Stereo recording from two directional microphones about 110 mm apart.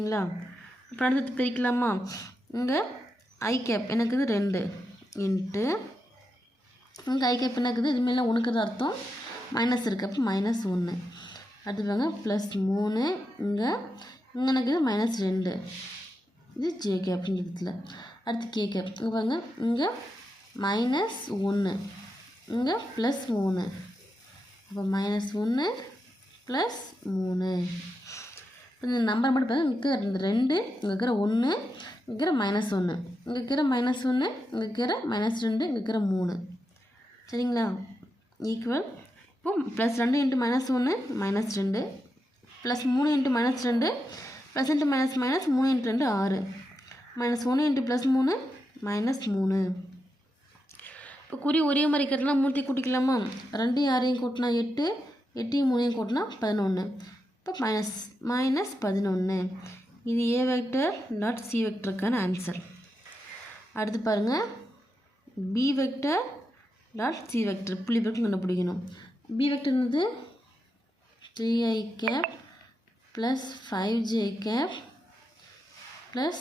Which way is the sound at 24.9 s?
40° left (ahead or behind).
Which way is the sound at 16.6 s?
40° left (ahead or behind).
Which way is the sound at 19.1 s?
45° left (ahead or behind).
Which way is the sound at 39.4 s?
15° left (ahead or behind).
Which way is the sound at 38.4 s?
30° left (ahead or behind).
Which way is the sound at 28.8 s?
40° left (ahead or behind).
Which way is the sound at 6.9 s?
35° left (ahead or behind).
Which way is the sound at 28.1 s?
25° left (ahead or behind).